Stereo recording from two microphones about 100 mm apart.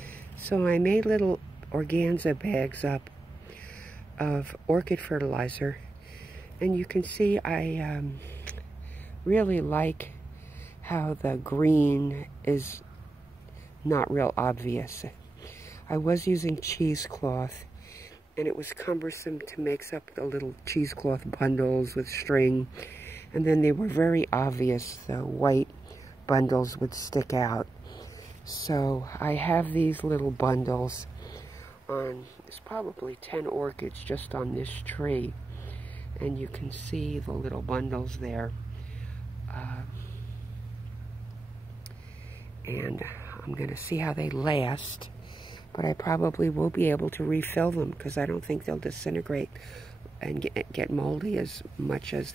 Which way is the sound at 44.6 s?
60° left (ahead or behind).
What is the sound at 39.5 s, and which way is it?
Speech, 15° left (ahead or behind).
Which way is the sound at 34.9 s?
15° left (ahead or behind).